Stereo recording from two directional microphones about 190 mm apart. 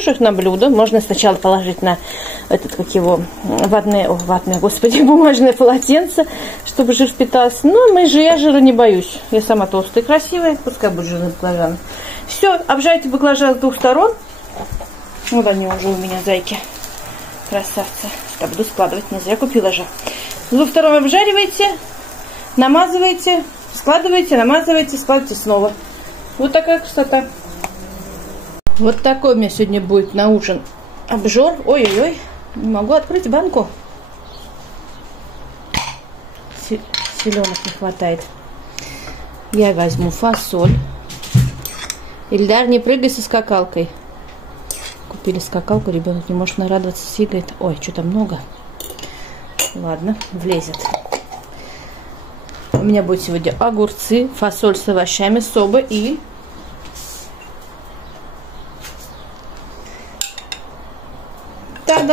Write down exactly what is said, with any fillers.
Их на блюдо можно сначала положить на этот, как его, ватное, о, ватное, господи, бумажное полотенце, чтобы жир впитался. Ну, мы же, я жира не боюсь. Я сама толстая и красивая, пускай будет жирный баклажан. Все, обжарьте баклажан с двух сторон. Вот они уже у меня, зайки. Красавцы. Я буду складывать, не зря купила же. С двух сторон обжариваете, намазываете, складываете, намазываете, складываете снова. Вот такая красота. Вот такой у меня сегодня будет на ужин обжор. Ой-ой-ой, не могу открыть банку. Селенок не хватает. Я возьму фасоль. Ильдар, не прыгай со скакалкой. Купили скакалку, ребенок не может нарадоваться, сигает. Ой, что-то много. Ладно, влезет. У меня будет сегодня огурцы, фасоль с овощами, соба и...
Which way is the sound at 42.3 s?
35° right (ahead or behind).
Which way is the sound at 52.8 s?
35° right (ahead or behind).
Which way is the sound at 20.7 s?
5° left (ahead or behind).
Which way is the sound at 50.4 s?
35° right (ahead or behind).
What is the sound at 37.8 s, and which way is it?
Speech, 35° right (ahead or behind).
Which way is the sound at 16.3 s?
Centre (ahead or behind).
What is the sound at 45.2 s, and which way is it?
Speech, 30° right (ahead or behind).